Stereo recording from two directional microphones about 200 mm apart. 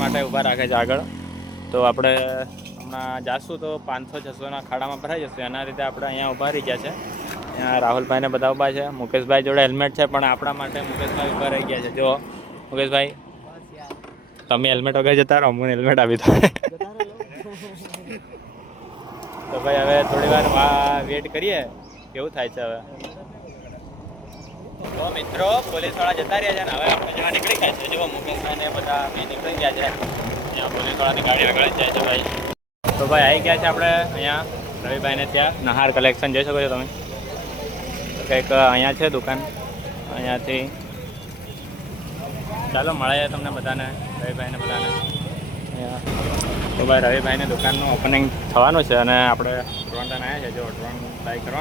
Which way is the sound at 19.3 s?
10° right (ahead or behind).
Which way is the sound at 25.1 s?
Centre (ahead or behind).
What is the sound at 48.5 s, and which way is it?
Speech, 20° right (ahead or behind).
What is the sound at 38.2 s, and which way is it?
Speech, 5° right (ahead or behind).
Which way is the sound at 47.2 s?
Centre (ahead or behind).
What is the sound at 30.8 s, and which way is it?
Speech, 20° right (ahead or behind).